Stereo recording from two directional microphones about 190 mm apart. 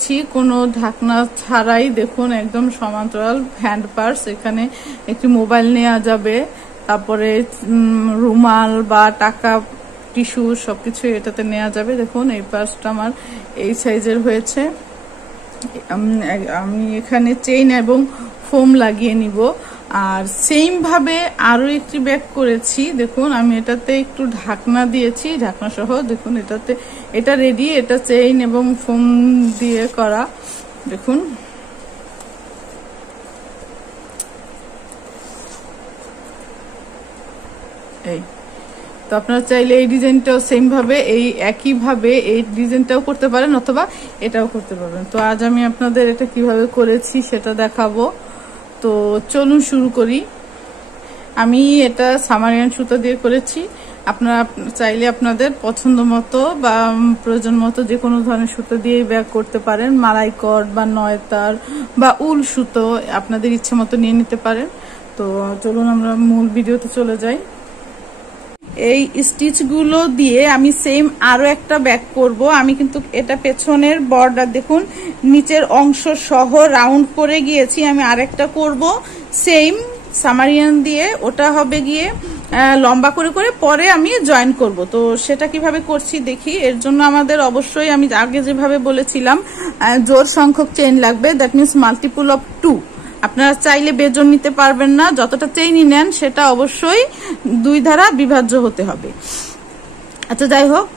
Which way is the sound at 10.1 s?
5° right (ahead or behind).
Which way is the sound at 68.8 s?
5° right (ahead or behind).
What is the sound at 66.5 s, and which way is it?
A woman's voice, 5° right (ahead or behind).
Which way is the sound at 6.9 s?
10° right (ahead or behind).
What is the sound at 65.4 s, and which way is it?
Mantra, 10° left (ahead or behind).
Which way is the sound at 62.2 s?
Centre (ahead or behind).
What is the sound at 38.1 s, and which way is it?
A woman's voice, 5° right (ahead or behind).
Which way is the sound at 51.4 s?
5° right (ahead or behind).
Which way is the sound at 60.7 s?
20° right (ahead or behind).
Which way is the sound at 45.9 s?
10° right (ahead or behind).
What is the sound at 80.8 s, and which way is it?
A woman's voice, 5° right (ahead or behind).